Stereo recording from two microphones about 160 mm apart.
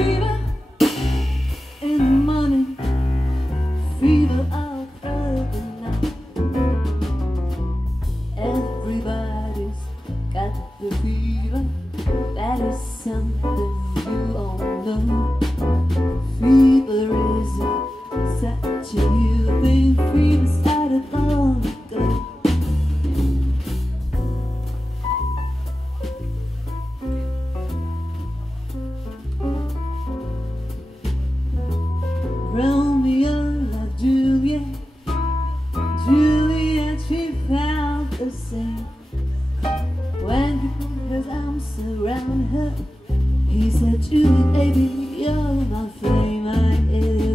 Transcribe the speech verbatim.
Fever in the morning, fever out of the night. Everybody's got the fever, that is something you all know. Fever isn't such a new thing, fever started long ago. Romeo loved Juliet, Juliet she found the same. When he put his arms around her, he said, Juliet, baby, you're my flame. I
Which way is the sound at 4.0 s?
35° left (ahead or behind).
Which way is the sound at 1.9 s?
40° left (ahead or behind).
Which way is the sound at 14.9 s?
25° left (ahead or behind).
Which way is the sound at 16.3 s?
25° left (ahead or behind).